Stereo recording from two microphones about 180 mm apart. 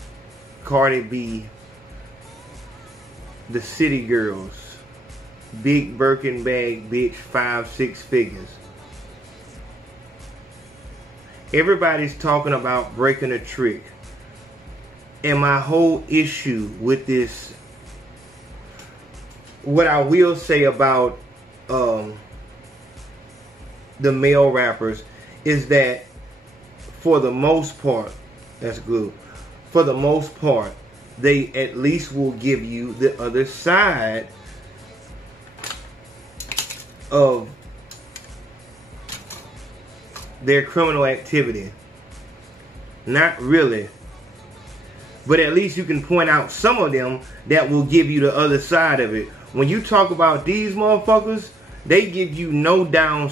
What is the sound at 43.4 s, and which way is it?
A man's voice, 10° right (ahead or behind).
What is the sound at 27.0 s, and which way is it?
Speech, 15° right (ahead or behind).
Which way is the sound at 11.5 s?
15° right (ahead or behind).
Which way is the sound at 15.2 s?
15° right (ahead or behind).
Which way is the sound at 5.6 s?
15° right (ahead or behind).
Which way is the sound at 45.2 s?
15° right (ahead or behind).